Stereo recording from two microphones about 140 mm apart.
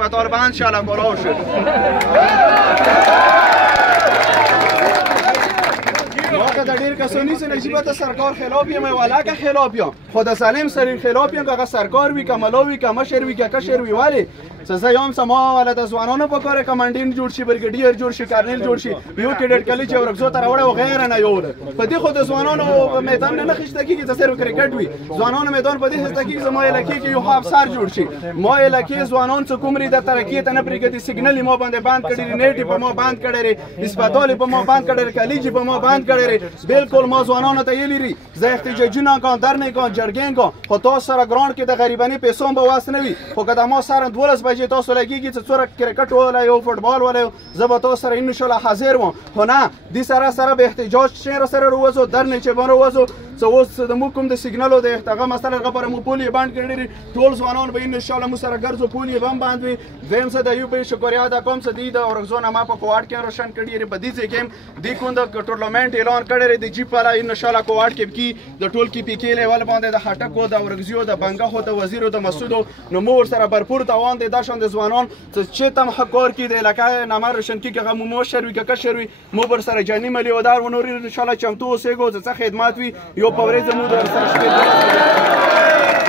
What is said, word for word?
طالبان ان شاء الله بروشن واقع د ډیر کسانی سره نسبت سرکار خلاف یم ولاکه خلاف یم خدا سالم سره خلاف یم که سرکار وی کمالوی که مشر وی که کشر وی ولی سزا یم سما ولادت ځوانانو په کار کمانډین جوړ شي برګډیر جوړ شي کارنل جوړ شي یو کډټ کلی چې ورکزو تر وړه او غیر نه یو په دې خو د ځوانانو میدان نه خښته کیږي چې صرف کرکټ وي ځوانانو میدان په دې خښته کیږي زما الکه کې یو افسر جوړ شي ما الکه ځوانان څو کومري د ترقی ته نه پرګدي سیګنل ما باندې باند کړی نیټ په ما باند کړی اسپیټال په ما باند کړی کالج په ما باند کړی بالکل ما ځوانانو ته یلی زه احتجاجونه کوم در نه کوم جرګین کوم خو تاسو سره ګراوند کې د غریباني پیسو به واس نه وي خو که ما سره دولس بجې تاسو لګیږي چې څوره کرکټ ولا یو فوټبال ولا زه به تاسو سره ان شاء الله حاضر وم خو نه دې سره سره به احتجاج شهر سره روزو در نه چې بنو وزو څه اوس د مو کوم د سیګنالو د هغه مثلا غبره مو پولی باندې کړی ټول ځوانان به ان شاء الله مو سره ګرځو پولی بم باندې دیم څه د یو به شکریا ادا کوم څه دی د اورګزونه ما په کوارټ کې روشن کړی په دې ځکه د کوم د ټورنمنت اعلان کړی دی جی پالا ان شاء الله کوارټ کې کی د ټول کې پی کې لیول باندې د هټکو د اورګزیو د بنګه د وزیرو د مسعودو نو مور سره برپور توان دی د شان د ځوانان چې تم حقور کې د علاقې نامه روشن کې هغه مو شروي کې شروي مو بر سره جاني ملي ودار ونور ان شاء الله چمتو اوسېګو څه خدمات وي یو په ورځ مو در سره شته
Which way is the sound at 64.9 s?
Centre (ahead or behind).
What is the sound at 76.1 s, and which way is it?
Speech, 35° left (ahead or behind).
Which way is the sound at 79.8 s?
15° left (ahead or behind).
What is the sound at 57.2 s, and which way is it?
A man's voice, 60° right (ahead or behind).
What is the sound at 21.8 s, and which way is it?
Speech, 35° left (ahead or behind).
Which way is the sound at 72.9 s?
90° left.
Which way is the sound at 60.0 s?
50° right (ahead or behind).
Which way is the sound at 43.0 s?
35° left (ahead or behind).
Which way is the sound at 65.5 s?
15° left (ahead or behind).